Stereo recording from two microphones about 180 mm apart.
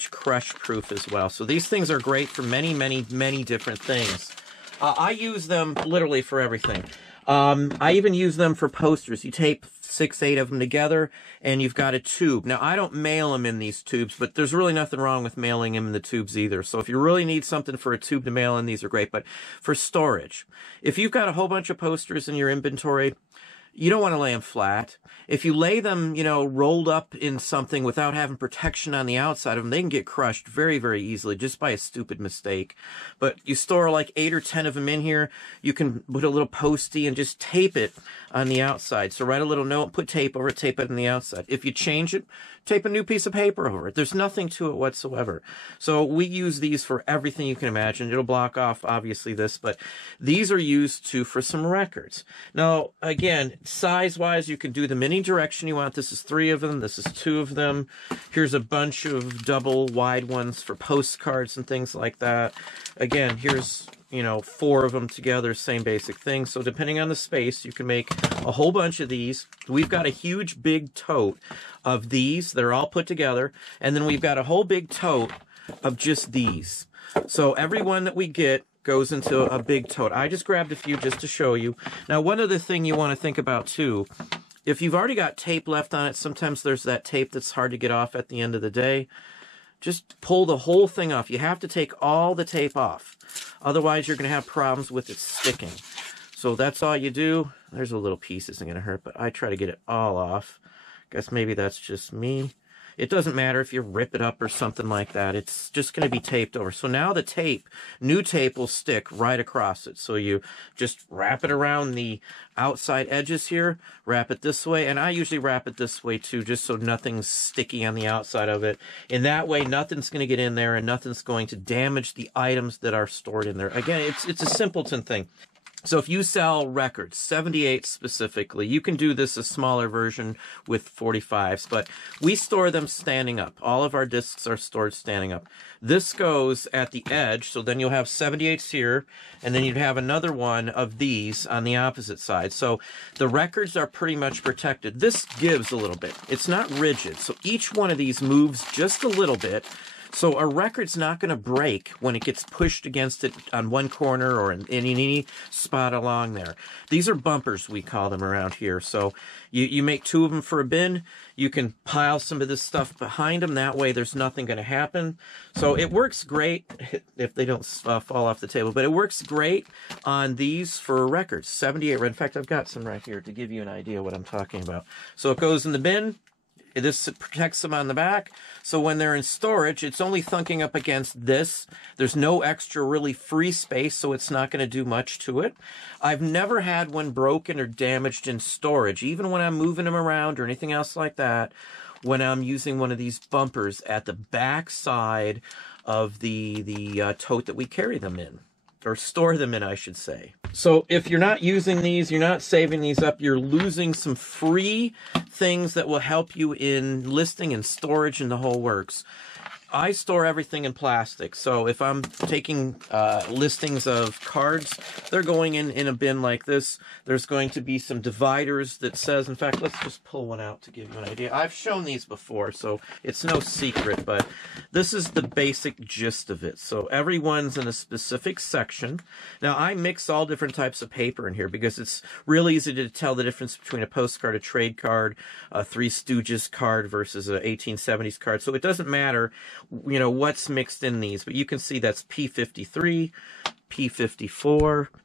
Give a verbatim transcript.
crush proof as well. So these things are great for many, many, many different things. Uh, I use them literally for everything. Um, I even use them for posters. You tape six, eight of them together, and you've got a tube. Now, I don't mail them in these tubes, but there's really nothing wrong with mailing them in the tubes either. So if you really need something for a tube to mail in, these are great. But for storage, if you've got a whole bunch of posters in your inventory, you don't want to lay them flat. If you lay them, you know, rolled up in something without having protection on the outside of them, they can get crushed very, very easily just by a stupid mistake. But you store like eight or ten of them in here. You can put a little postie and just tape it on the outside. So write a little note, put tape over it, tape it on the outside. If you change it, tape a new piece of paper over it. There's nothing to it whatsoever. So we use these for everything you can imagine. It'll block off, obviously, this, but these are used to for some records. Now, again, size-wise, you can do them any direction you want. This is three of them. This is two of them. Here's a bunch of double wide ones for postcards and things like that. Again, here's, you know, four of them together, same basic thing. So depending on the space, you can make a whole bunch of these. We've got a huge big tote of these. They're all put together. And then we've got a whole big tote of just these. So every one that we get goes into a big tote. I just grabbed a few just to show you. Now, one other thing you want to think about too, if you've already got tape left on it, sometimes there's that tape that's hard to get off at the end of the day. Just pull the whole thing off. You have to take all the tape off. Otherwise, you're going to have problems with it sticking. So that's all you do. There's a little piece isn't going to hurt, but I try to get it all off. Guess maybe that's just me. It doesn't matter if you rip it up or something like that. It's just going to be taped over. So now the tape, new tape will stick right across it. So you just wrap it around the outside edges here, wrap it this way, and I usually wrap it this way too, just so nothing's sticky on the outside of it. In that way, nothing's going to get in there and nothing's going to damage the items that are stored in there. Again, it's, it's a simpleton thing. So if you sell records, seventy-eight specifically, you can do this a smaller version with forty-fives, but we store them standing up. All of our discs are stored standing up. This goes at the edge, so then you'll have seventy-eights here, and then you'd have another one of these on the opposite side. So the records are pretty much protected. This gives a little bit. It's not rigid, so each one of these moves just a little bit. So a record's not going to break when it gets pushed against it on one corner or in, in any spot along there. These are bumpers, we call them around here. So you, you make two of them for a bin. You can pile some of this stuff behind them. That way there's nothing going to happen. So it works great if they don't uh, fall off the table. But it works great on these for records. seventy-eight. In fact, I've got some right here to give you an idea what I'm talking about. So it goes in the bin. This protects them on the back, so when they're in storage, it's only thunking up against this. There's no extra really free space, so it's not going to do much to it. I've never had one broken or damaged in storage, even when I'm moving them around or anything else like that, when I'm using one of these bumpers at the back side of the, the uh, tote that we carry them in. Or store them in, I should say. So if you're not using these, you're not saving these up, you're losing some free things that will help you in listing and storage and the whole works. I store everything in plastic, so if I'm taking uh, listings of cards, they're going in, in a bin like this. There's going to be some dividers that says, in fact, let's just pull one out to give you an idea. I've shown these before, so it's no secret, but this is the basic gist of it. So everyone's in a specific section. Now, I mix all different types of paper in here because it's really easy to tell the difference between a postcard, a trade card, a Three Stooges card versus an eighteen seventies card. So it doesn't matter, you know, what's mixed in these, but you can see that's P fifty-three, P fifty-four,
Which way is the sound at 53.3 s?
Centre (ahead or behind).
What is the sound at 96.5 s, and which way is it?
Speech, 30° left (ahead or behind).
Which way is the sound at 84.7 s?
30° left (ahead or behind).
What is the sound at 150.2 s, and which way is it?
Speech, 30° left (ahead or behind).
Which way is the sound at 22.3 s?
30° left (ahead or behind).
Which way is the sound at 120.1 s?
30° left (ahead or behind).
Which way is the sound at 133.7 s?
30° left (ahead or behind).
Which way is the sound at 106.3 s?
30° left (ahead or behind).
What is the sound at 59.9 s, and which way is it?
Speech, 25° left (ahead or behind).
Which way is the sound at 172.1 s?
50° left (ahead or behind).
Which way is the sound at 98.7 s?
40° left (ahead or behind).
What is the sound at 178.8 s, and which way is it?
Speech, 30° left (ahead or behind).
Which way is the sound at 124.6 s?
30° left (ahead or behind).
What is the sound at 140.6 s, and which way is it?
Speech, 30° left (ahead or behind).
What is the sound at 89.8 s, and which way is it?
Speech, 25° left (ahead or behind).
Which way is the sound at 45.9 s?
25° left (ahead or behind).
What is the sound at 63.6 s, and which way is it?
Speech, 30° left (ahead or behind).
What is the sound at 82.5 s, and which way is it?
Speech, 25° left (ahead or behind).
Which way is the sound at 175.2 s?
25° left (ahead or behind).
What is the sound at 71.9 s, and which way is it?
Speech, 25° left (ahead or behind).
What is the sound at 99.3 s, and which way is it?
Speech, 30° left (ahead or behind).